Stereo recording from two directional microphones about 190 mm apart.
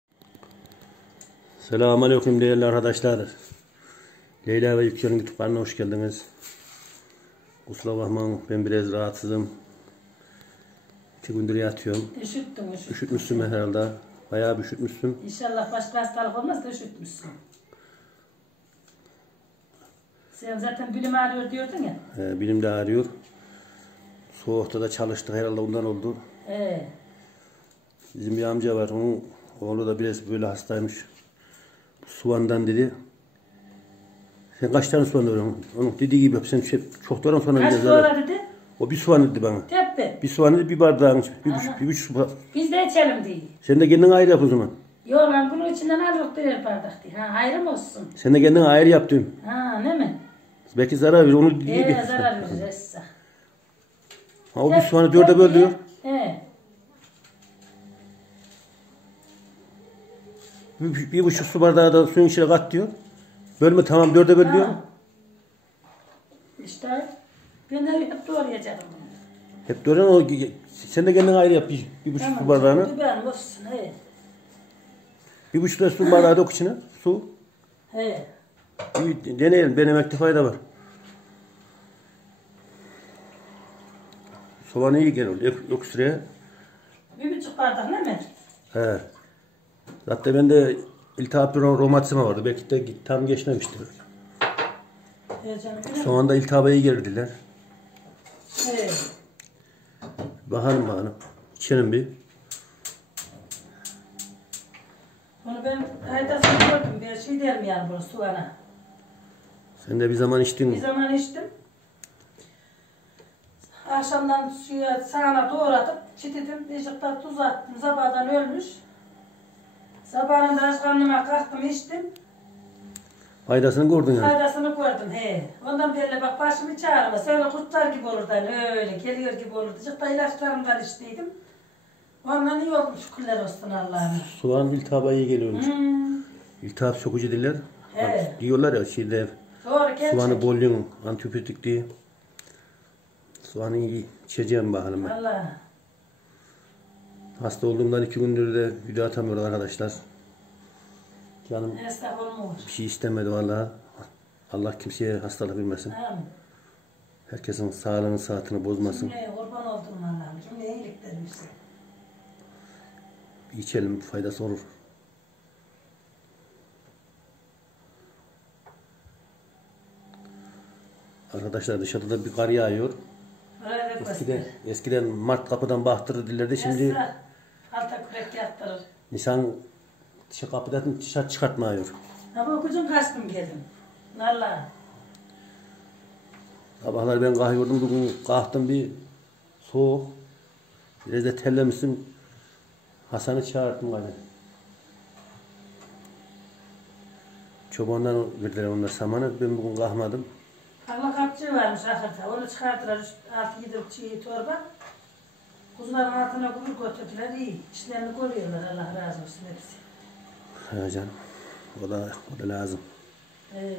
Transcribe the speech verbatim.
Selamünaleyküm değerli arkadaşlar. Leyla ve Yüksel'in YouTube kanalına hoş geldiniz. Kusura bakmayın, ben biraz rahatsızım. İki gündür yatıyorum. Üşüttüm, üşüttüm. Üşütmüşsün herhalde. Bayağı bir üşütmüşsün. İnşallah başka hastalık olmaz da üşütmüşsün. Sen zaten bilim ağrıyor diyordun ya. He, bilim de ağrıyor. Soğukta da çalıştık herhalde, ondan oldu. He. Bizim bir amca var, onun oğlu da biraz böyle hastaymış. Soğandan dedi. Sen kaç tane soğan veriyorsun? Onun dediği gibi sen şey, çok doğran soğan kaç soğan dedi? O bir soğan dedi bana. Tepti. Bir soğan dedi, bir bardağın, bir buçuk, bir buçuk soğan. Biz de içelim diye. Sen de kendin ayrı yap o zaman. Yok lan, bunun içinden alıyoruz birer bardak diye. Ha, ayrı mı olsun? Sen de kendin ayrı yap diyorum. Ha, ne mi? Belki zarar verir, onu dediği gibi. Ee, zarar verir esra. Ha, o bir soğanı dörde böl diyor. He. Bir, bir buçuk su bardağı da suyun içine kat diyor. Bölme tamam, dörde böl diyor. İşte ben de hep doğrayacağım. Hep doğrayan o, sen de kendin ayrı yap bir, bir buçuk tamam, su bardağını. Tamam, olsun, he. Bir buçuk su bardağı dök içine, su. He. Bir deneyelim, denemekte fayda var. Soğan iyi geliyor, öksürüğe. Bir buçuk bardak ne mi? He. Zaten bende iltihaplı romatizma vardı. Belki de tam geçmemiştir. Soğanda iltihaba iyi gelirdiler. Evet. Bakalım bakalım. İçelim bir. Bunu ben haytasını gördüm. Bir şey derim yani bunu soğana. Sen de bir zaman içtin mi? Bir zaman içtim. Akşamdan suya sağına doğradım. Çitidim. Değişikten tuz attım. Sabahdan ölmüş. Sabahın da aç karnıma kalktım, içtim. Faydasını gördün yani. Faydasını gördüm, he. Ondan beri bak başımı çağırma. Söyle kurtlar gibi olurdu hani öyle, geliyor gibi olurdu. Çıktı ilaçlarımdan içtiydim. Ondan iyi olmuş, şükürler olsun Allah'ına. Soğan iltihaba iyi geliyormuş. Hmm. İltihap sokucu diller. He. Diyorlar ya şeyde. Doğru, gerçek. Soğanı bolyon, antibiyotik diye. Soğanı iyi içeceğim bakalım ben. Allah. Hasta olduğumdan iki gündür de video atamıyorlar arkadaşlar. Canım bir şey istemedi vallahi. Allah kimseye hastalık vermesin. Amin. Herkesin sağlığını, saatini bozmasın. Cümleye kurban oldum vallahi. Cümleye iyilik vermişsin. Bir içelim, faydası olur. Arkadaşlar dışarıda da bir kar yağıyor. Eskiden, eskiden Mart kapıdan baktırır dillerdi, şimdi Esra, alta kürek yattırır. Nisan dışarı kapıdan dışarı çıkartmıyor. Ama okudum kaçtım geldim. Valla. Sabahlar ben kahıyordum, bugün kalktım bir soğuk. Biraz da terlemişim. Hasan'ı çağırdım galiba. Çobandan verdiler onlar samanı, ben bugün kalkmadım. Allah kapçığı varmış ahırda, onu çıkarttılar altı yedi çiğ torba. Kuzuların altına kumur götürdüler, iyi. İşlerini görüyorlar, Allah razı olsun hepsi. He canım, o da, o da lazım. Evet.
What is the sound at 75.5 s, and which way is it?
Speech, 15° left (ahead or behind).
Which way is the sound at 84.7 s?
10° left (ahead or behind).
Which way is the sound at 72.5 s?
15° left (ahead or behind).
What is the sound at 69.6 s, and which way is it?
A man's voice, 15° left (ahead or behind).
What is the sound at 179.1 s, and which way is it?
A man's voice, 20° left (ahead or behind).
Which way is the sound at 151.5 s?
25° left (ahead or behind).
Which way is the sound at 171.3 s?
15° left (ahead or behind).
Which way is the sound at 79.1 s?
15° left (ahead or behind).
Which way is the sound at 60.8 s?
15° left (ahead or behind).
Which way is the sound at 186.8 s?
20° left (ahead or behind).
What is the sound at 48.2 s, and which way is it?
A man's voice, 15° left (ahead or behind).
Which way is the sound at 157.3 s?
15° left (ahead or behind).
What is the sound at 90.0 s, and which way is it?
Speech, 15° left (ahead or behind).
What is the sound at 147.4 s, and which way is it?
Speech, 15° left (ahead or behind).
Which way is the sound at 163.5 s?
15° left (ahead or behind).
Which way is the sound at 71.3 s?
25° left (ahead or behind).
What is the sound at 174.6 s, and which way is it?
A man's voice, 20° left (ahead or behind).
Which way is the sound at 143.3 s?
15° left (ahead or behind).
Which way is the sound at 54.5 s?
15° left (ahead or behind).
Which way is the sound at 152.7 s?
15° left (ahead or behind).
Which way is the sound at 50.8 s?
15° left (ahead or behind).